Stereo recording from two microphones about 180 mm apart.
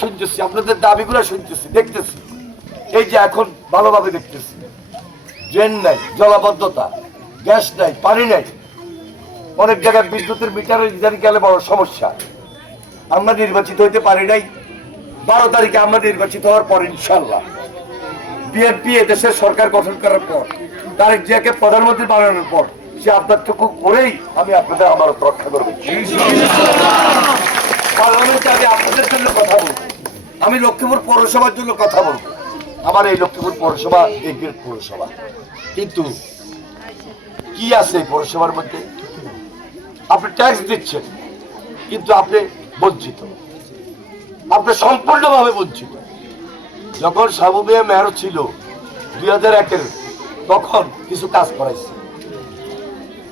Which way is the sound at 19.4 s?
45° left (ahead or behind).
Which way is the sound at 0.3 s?
5° left (ahead or behind).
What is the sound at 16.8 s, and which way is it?
A man's voice, 65° left (ahead or behind).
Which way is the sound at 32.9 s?
15° left (ahead or behind).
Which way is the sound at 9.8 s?
10° left (ahead or behind).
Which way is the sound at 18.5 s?
60° left (ahead or behind).